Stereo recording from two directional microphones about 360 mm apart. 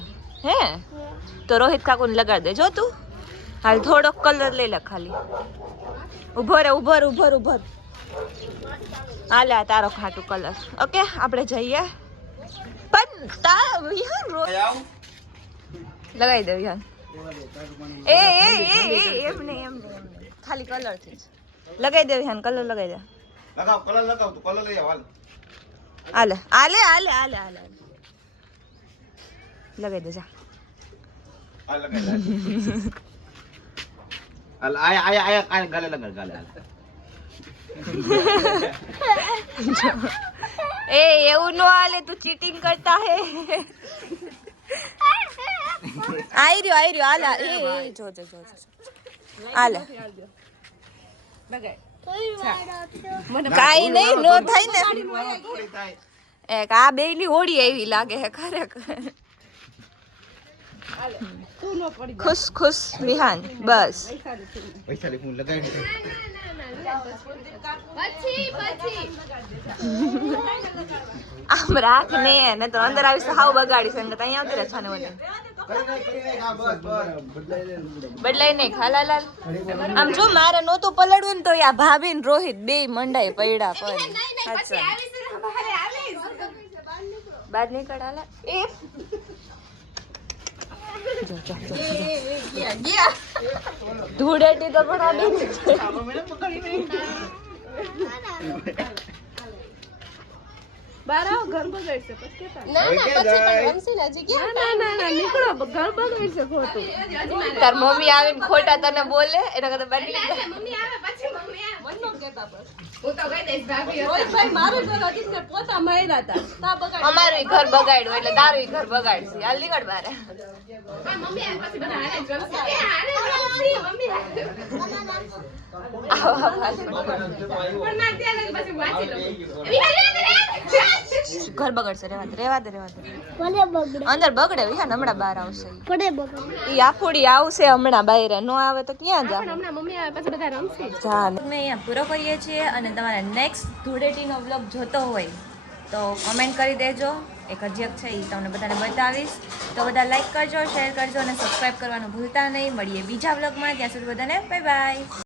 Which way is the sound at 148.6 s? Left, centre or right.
Centre.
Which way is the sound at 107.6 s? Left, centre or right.
Centre.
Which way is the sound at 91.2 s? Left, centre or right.
Centre.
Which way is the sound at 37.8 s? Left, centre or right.
Centre.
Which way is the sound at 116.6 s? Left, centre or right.
Centre.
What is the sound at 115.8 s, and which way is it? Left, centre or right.
A woman's voice, right.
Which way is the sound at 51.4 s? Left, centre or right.
Right.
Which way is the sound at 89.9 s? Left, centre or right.
Centre.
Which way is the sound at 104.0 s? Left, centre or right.
Centre.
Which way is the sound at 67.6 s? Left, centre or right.
Centre.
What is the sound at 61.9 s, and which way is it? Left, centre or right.
A woman's voice, centre.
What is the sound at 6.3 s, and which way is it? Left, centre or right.
Speech, centre.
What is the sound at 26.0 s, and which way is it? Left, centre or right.
A woman's voice, centre.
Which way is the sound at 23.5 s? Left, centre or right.
Centre.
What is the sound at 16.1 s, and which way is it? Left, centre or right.
Speech, centre.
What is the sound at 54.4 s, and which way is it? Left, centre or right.
A woman's voice, centre.